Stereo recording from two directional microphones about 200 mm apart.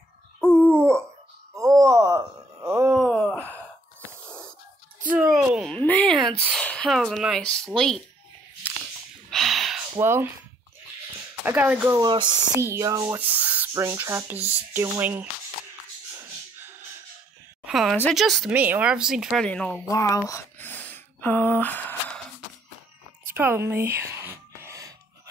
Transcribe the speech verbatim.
Oh, oh, oh. Oh, man, that was a nice sleep. Well, I gotta go uh, see uh, what Springtrap is doing. Huh, is it just me? Or I haven't seen Freddy in a while. Uh, it's probably me.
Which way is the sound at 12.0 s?
25° right (ahead or behind).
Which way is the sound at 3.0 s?
Centre (ahead or behind).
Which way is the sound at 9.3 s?
Centre (ahead or behind).